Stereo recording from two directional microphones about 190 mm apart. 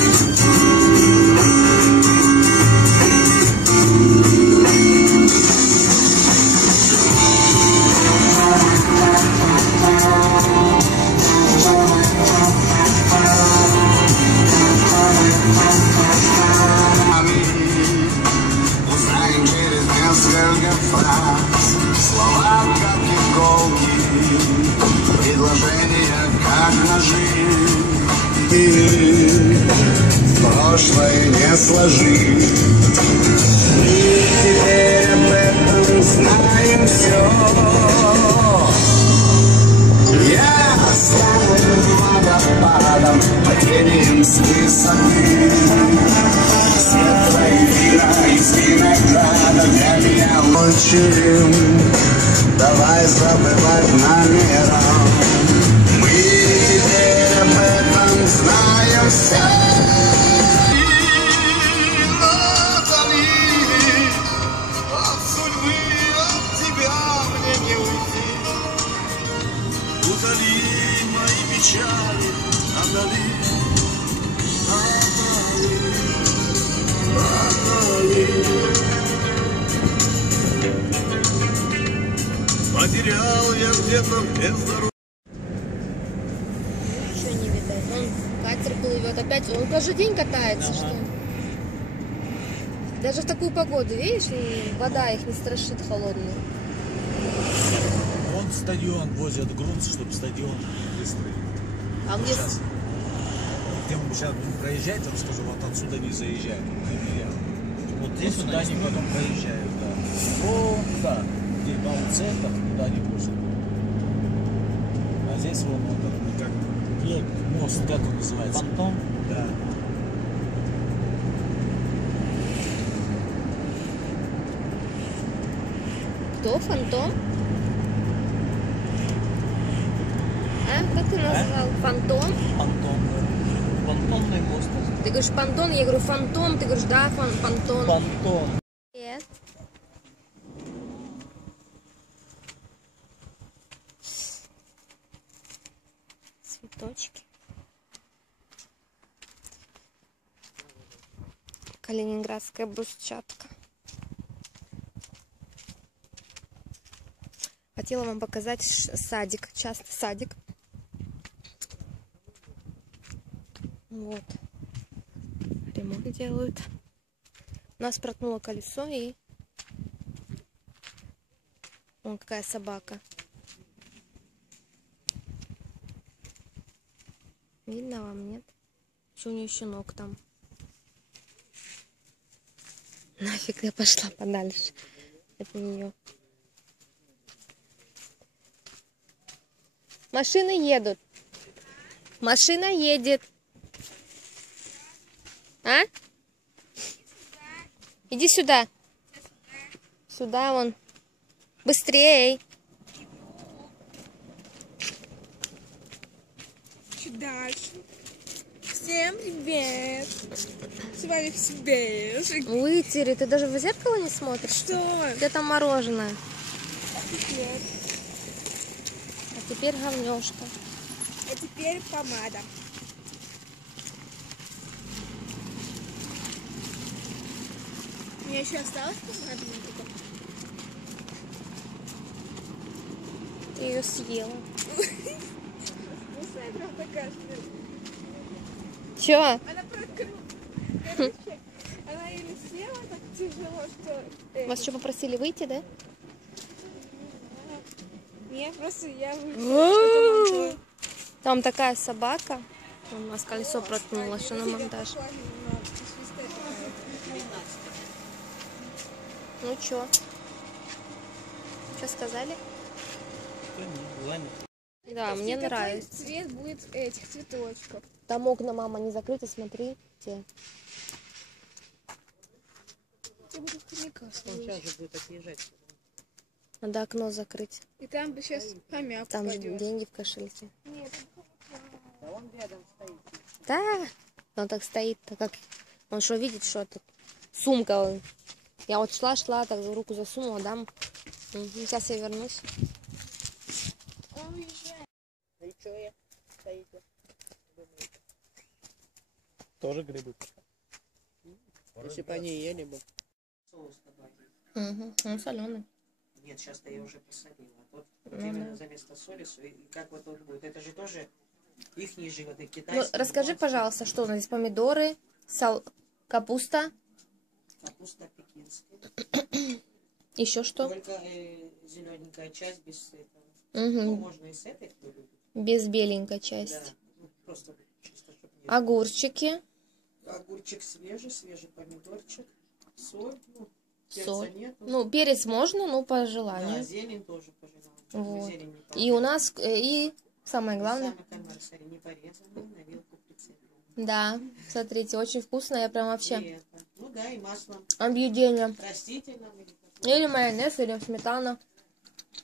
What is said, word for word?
Слова как иголки, предложения как ножи. И прошлое не сложить. И теперь об этом знаем все. Я стану водопадом, падением с высоты. Все твои вина из винограда для меня очень. Давай забывать номера. Мы теперь об этом знаем все. И Натали, от судьбы, от тебя мне не уйти. Утоли мои печали, Натали, Натали, Натали. Потерял я где-то бездорожье. Еще не видать. Он катер плывет опять. Он каждый день катается, ага. Что? Даже в такую погоду, видишь, вода их не страшит холодную. Он стадион возят грунт, чтобы стадион выстроить. А мне... Сейчас, где мы сейчас будем проезжать, он скажу, вот отсюда не заезжает. Вот здесь сюда они потом проезжают, да. О, да. Где бау-центр, туда не больше. А здесь вон, вот, как плот, мост, как он называется? Понтон? Да. Кто? Фантом? А? Как ты назвал? А? Фантом? Фантом, да. Понтонный мост. Ты говоришь понтон, я говорю фантом, ты говоришь да, фан, понтон. Понтон. Нет. Цветочки. Калининградская брусчатка. Хотела вам показать садик, частный садик. Вот. Ремонт делают. У нас проткнуло колесо и... Вон какая собака. Видно вам, нет? Что у нее щенок там? Нафиг я пошла подальше от нее. Машины едут. Машина едет. А? Иди сюда. Сюда вон. Быстрей. Дальше. Всем привет. С вами Всебежик. Вытери, ты даже в зеркало не смотришь? Что? Где там мороженое? Нет. А теперь говнёшка. А теперь помада. У меня еще осталось помада. Ты ее съела. Чё? Она прокру... Короче, она еле села так тяжело, что... Вас что, попросили выйти, да? Нет, просто я вышла. Там такая собака. У нас колесо проткнуло, что на монтаж. Ну чё? Что сказали? Да, мне нравится. Цвет будет этих цветочков. Там окна, мама, не закрыты, смотри. Те. Сейчас же будет отъезжать. Надо окно закрыть. И там бы сейчас хомяк Там пойдет. Же деньги в кошельке. Нет. Да он рядом стоит. Да, он так стоит-то, как... Он что, видит, что тут? Сумка. Я вот шла-шла, так руку засунула, дам. Сейчас я вернусь. Тоже грибы. Если бы они ели бы. Соус добавить. Угу. Он соленый. Нет, сейчас-то я уже посолила. А тот вот ну, именно да. за место соли, как вот он будет. Это же тоже их животные, китайские. Ну, расскажи, пожалуйста, что у нас здесь? Помидоры, сал... капуста. Капуста пекинская. Еще что? Только э, зелененькая часть без этого. Угу. Ну, можно и с этой, кто любит. Без беленькой части. Да. Ну, просто чисто, чтобы не... Огурчики. Огурчик свежий, свежий помидорчик. Соль. Ну, соль. Нет, ну, ну, перец можно, но по желанию. Да, зелень тоже по желанию. Вот. Зелень и у нас, и самое главное... Не порезанный, на вилку прицеплен. Да, смотрите, очень вкусно, я прям вообще... Ну да, и маслом. Объедение. Растительным. Или майонез, или сметана.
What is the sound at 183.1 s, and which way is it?
Speech, 5° right (ahead or behind).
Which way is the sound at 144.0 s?
25° left (ahead or behind).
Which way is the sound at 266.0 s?
25° right (ahead or behind).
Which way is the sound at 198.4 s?
Centre (ahead or behind).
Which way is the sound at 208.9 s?
60° left (ahead or behind).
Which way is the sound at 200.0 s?
15° right (ahead or behind).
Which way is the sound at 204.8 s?
15° left (ahead or behind).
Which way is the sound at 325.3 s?
30° right (ahead or behind).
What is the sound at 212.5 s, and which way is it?
Speech, 20° left (ahead or behind).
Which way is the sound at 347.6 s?
20° right (ahead or behind).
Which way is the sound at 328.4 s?
25° right (ahead or behind).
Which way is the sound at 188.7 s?
20° right (ahead or behind).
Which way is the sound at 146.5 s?
10° left (ahead or behind).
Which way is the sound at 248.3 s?
30° right (ahead or behind).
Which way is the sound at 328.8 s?
25° right (ahead or behind).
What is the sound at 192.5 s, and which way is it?
Speech, 10° right (ahead or behind).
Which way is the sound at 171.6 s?
10° left (ahead or behind).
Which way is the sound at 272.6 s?
25° right (ahead or behind).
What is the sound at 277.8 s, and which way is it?
Speech, 45° right (ahead or behind).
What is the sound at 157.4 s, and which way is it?
Speech, 10° left (ahead or behind).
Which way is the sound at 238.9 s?
10° right (ahead or behind).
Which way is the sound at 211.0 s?
45° left (ahead or behind).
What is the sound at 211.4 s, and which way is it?
Speech, 65° left (ahead or behind).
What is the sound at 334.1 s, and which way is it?
Speech, 25° right (ahead or behind).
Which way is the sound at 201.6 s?
15° left (ahead or behind).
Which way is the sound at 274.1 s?
20° right (ahead or behind).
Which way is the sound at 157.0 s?
40° right (ahead or behind).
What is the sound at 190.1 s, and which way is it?
Speech, 15° right (ahead or behind).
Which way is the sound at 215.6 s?
5° left (ahead or behind).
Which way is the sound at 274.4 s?
45° right (ahead or behind).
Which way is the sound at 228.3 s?
65° left (ahead or behind).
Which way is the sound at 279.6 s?
25° left (ahead or behind).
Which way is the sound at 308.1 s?
10° left (ahead or behind).